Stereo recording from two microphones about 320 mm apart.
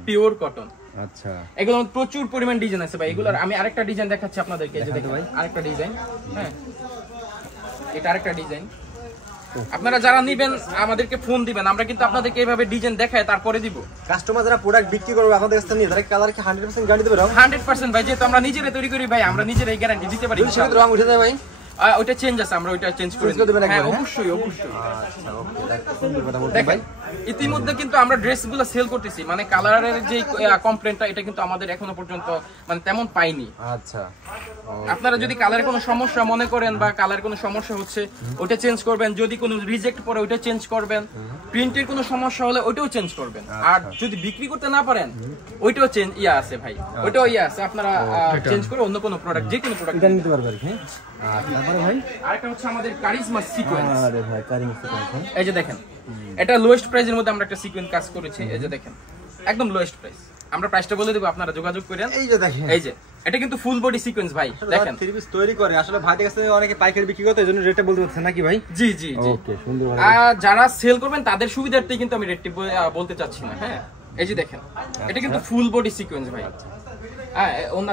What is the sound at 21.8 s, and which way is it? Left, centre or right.
A man's voice, centre.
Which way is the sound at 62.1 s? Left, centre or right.
Centre.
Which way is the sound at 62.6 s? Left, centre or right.
Centre.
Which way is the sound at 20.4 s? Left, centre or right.
Centre.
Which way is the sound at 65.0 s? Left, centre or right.
Centre.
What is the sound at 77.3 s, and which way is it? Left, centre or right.
Speech, centre.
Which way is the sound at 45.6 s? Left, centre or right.
Centre.